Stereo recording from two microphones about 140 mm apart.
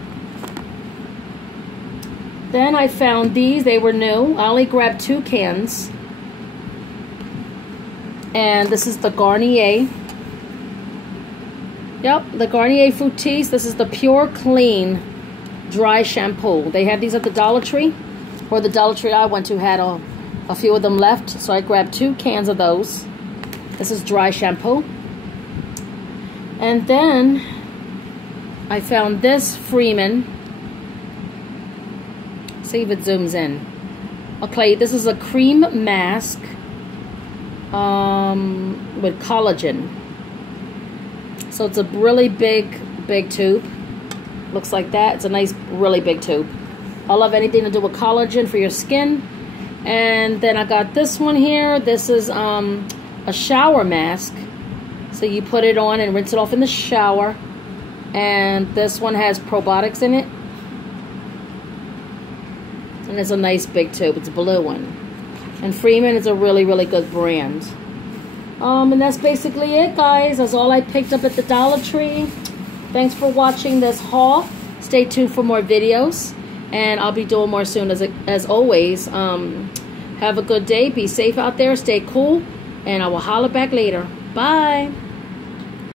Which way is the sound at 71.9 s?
50° left (ahead or behind).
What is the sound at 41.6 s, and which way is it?
A woman's voice, 10° left (ahead or behind).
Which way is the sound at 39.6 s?
90° left.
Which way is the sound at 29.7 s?
40° left (ahead or behind).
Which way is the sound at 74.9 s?
10° left (ahead or behind).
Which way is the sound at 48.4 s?
10° left (ahead or behind).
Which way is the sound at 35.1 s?
5° left (ahead or behind).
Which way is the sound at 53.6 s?
10° left (ahead or behind).